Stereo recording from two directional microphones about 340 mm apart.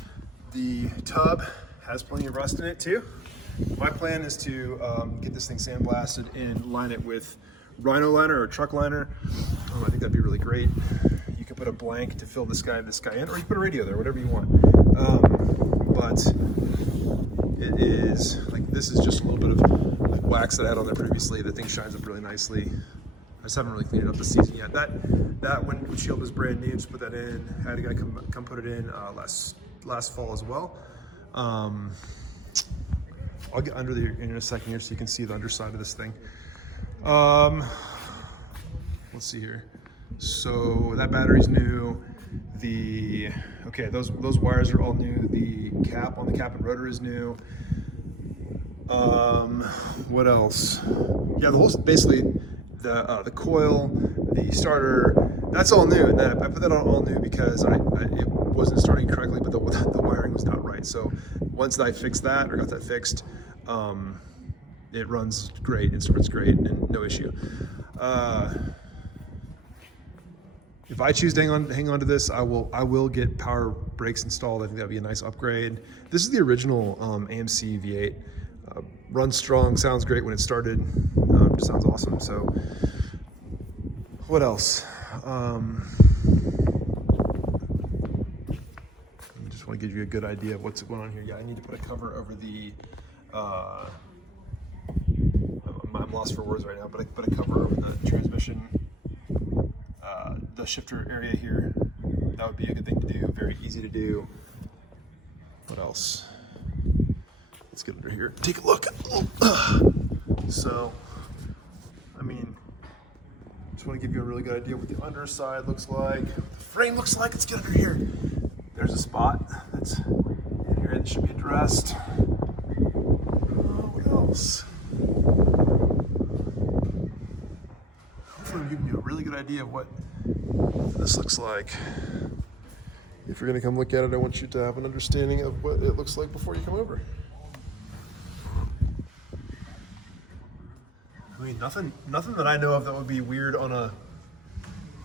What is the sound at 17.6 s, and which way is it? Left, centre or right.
Speech, centre.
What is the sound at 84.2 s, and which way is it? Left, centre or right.
A man's voice, centre.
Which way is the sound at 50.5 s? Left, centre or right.
Right.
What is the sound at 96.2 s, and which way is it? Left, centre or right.
Speech, centre.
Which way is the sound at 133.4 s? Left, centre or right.
Centre.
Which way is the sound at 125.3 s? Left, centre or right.
Centre.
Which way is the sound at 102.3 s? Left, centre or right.
Centre.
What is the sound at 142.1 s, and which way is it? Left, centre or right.
Speech, centre.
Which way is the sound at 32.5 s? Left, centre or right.
Centre.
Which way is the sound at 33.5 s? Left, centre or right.
Centre.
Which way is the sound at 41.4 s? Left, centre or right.
Centre.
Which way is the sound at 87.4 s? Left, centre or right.
Centre.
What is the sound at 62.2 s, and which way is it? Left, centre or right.
A man's voice, centre.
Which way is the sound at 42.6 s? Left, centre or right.
Centre.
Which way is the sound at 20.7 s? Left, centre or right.
Centre.